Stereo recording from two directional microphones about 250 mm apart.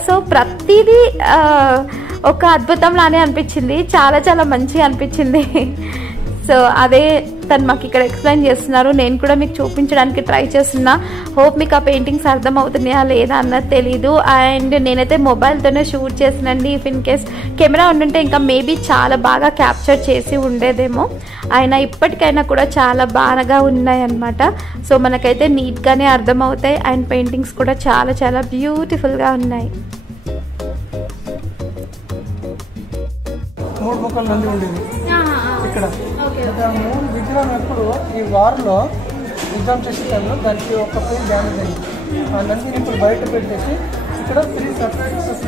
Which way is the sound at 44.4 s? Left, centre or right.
Centre.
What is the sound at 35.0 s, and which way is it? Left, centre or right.
Music, left.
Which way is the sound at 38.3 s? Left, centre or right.
Centre.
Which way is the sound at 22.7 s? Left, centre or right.
Centre.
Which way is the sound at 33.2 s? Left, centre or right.
Centre.